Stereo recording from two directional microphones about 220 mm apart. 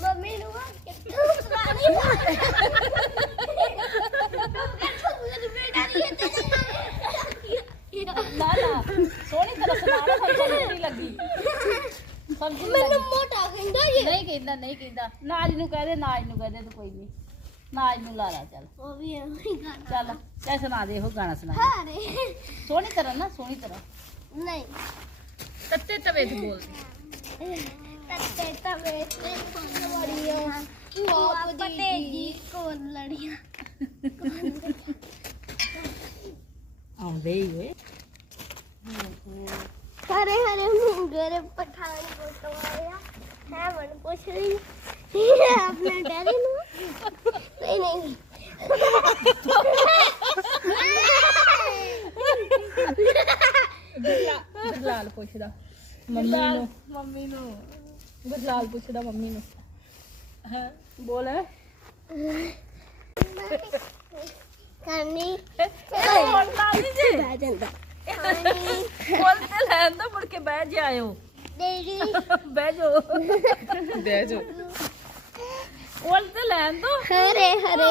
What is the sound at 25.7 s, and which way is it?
Speech, 50° right (ahead or behind).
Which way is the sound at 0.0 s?
5° left (ahead or behind).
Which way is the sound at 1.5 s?
45° right (ahead or behind).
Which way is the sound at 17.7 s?
10° right (ahead or behind).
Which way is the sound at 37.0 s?
30° left (ahead or behind).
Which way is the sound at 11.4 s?
10° left (ahead or behind).